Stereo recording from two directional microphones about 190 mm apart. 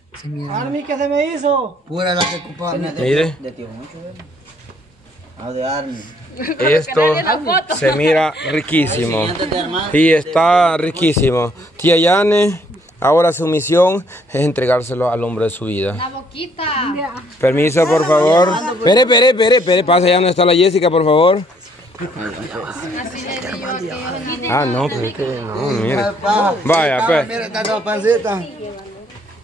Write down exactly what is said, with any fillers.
Army, ¿qué se me hizo? Pura la que ocupaba. Mire. Esto se mira riquísimo. Y está riquísimo. Tía Yane, ahora su misión es entregárselo al hombre de su vida. La boquita. Permiso, por favor. Espere, espere, espere, espere. Pasa ya, ¿no está la Jessica, por favor? Ah, no, pero es que no, mire. Vaya, pues.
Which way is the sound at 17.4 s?
10° left (ahead or behind).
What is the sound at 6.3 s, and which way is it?
Speech, 50° left (ahead or behind).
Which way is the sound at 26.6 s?
10° left (ahead or behind).